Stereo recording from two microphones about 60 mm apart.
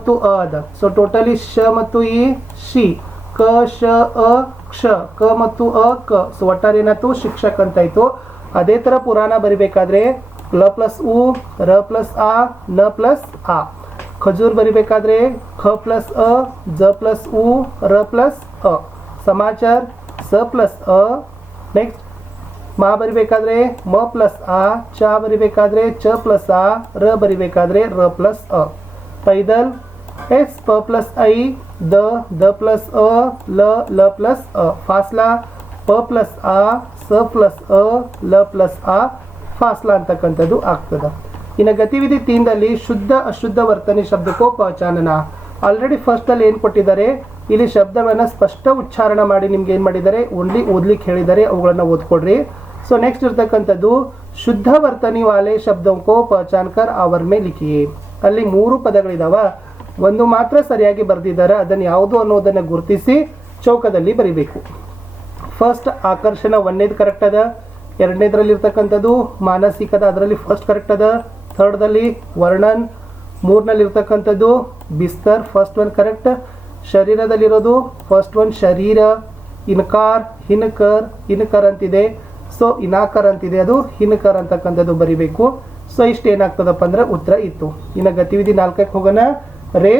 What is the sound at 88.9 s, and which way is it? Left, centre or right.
Speech, centre.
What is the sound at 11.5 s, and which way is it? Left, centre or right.
Speech, centre.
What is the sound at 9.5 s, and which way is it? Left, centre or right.
Speech, centre.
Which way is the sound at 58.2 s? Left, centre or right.
Centre.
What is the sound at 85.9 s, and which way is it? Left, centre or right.
A man's voice, centre.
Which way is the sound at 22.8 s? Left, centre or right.
Centre.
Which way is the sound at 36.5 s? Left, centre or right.
Centre.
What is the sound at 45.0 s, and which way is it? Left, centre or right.
Speech, centre.